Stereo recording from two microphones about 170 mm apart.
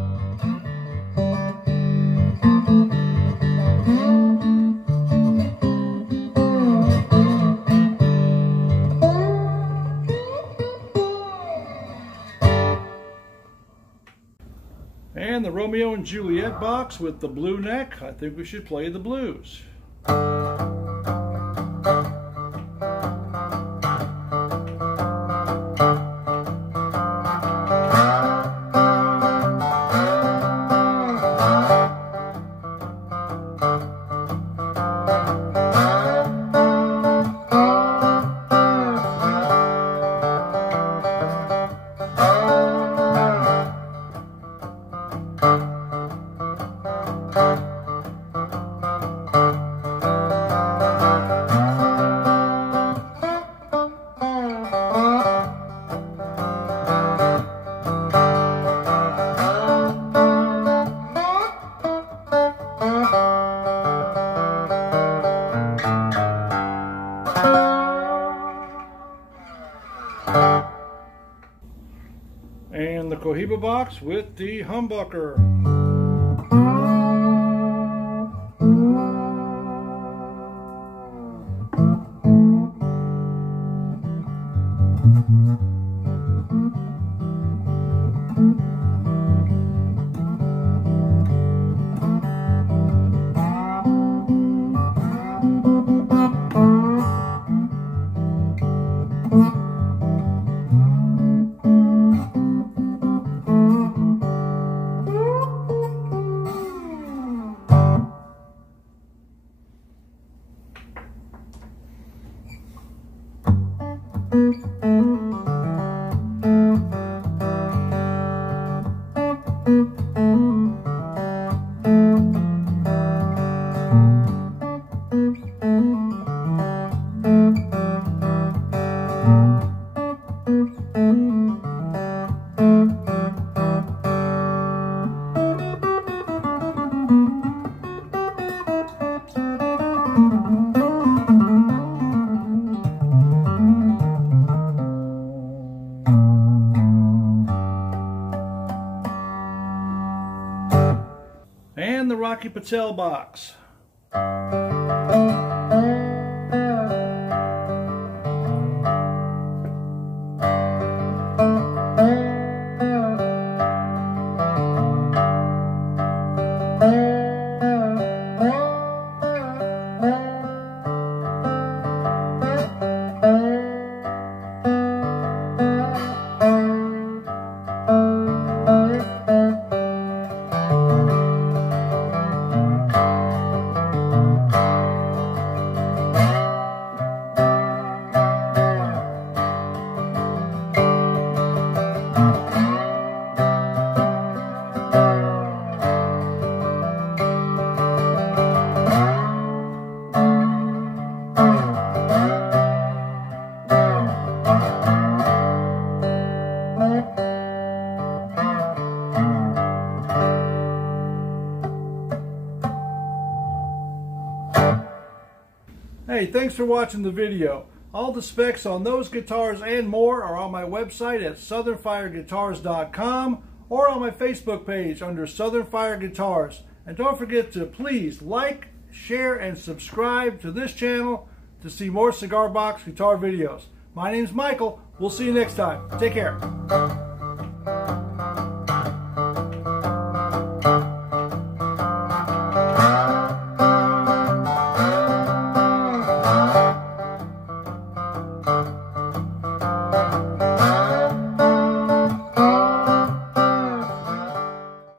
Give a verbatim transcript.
And the Romeo and Juliet box with the blue neck. I think we should play the blues. And the Cohiba box with the humbucker. And the Rocky Patel box. Hey, thanks for watching the video. All the specs on those guitars and more are on my website at southern fire guitars dot com or on my Facebook page under Southern Fire Guitars. And don't forget to please like, share, and subscribe to this channel to see more cigar box guitar videos. My name's Michael. We'll see you next time. Take care.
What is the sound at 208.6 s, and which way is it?
Music, 20° left (ahead or behind).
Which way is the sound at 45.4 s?
20° left (ahead or behind).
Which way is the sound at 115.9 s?
20° left (ahead or behind).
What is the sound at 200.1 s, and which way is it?
Music, 20° left (ahead or behind).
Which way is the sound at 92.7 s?
20° left (ahead or behind).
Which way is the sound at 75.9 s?
20° left (ahead or behind).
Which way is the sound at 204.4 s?
20° left (ahead or behind).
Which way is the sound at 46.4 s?
15° left (ahead or behind).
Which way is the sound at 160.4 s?
20° left (ahead or behind).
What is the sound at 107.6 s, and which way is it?
Music, 20° left (ahead or behind).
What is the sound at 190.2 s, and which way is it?
Music, 20° left (ahead or behind).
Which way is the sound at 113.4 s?
25° left (ahead or behind).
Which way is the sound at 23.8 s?
20° left (ahead or behind).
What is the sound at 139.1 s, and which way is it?
Music, 20° left (ahead or behind).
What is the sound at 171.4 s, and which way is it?
Music, 20° left (ahead or behind).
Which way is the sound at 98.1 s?
20° left (ahead or behind).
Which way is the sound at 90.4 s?
20° left (ahead or behind).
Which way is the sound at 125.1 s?
20° left (ahead or behind).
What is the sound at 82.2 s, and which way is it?
Guitar, 20° left (ahead or behind).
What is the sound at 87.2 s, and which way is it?
Guitar, 20° left (ahead or behind).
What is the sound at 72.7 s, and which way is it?
Speech, centre (ahead or behind).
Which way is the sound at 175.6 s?
20° left (ahead or behind).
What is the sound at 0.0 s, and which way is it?
Music, 20° left (ahead or behind).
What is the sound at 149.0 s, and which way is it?
Music, 20° left (ahead or behind).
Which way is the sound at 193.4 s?
20° left (ahead or behind).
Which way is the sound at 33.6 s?
20° left (ahead or behind).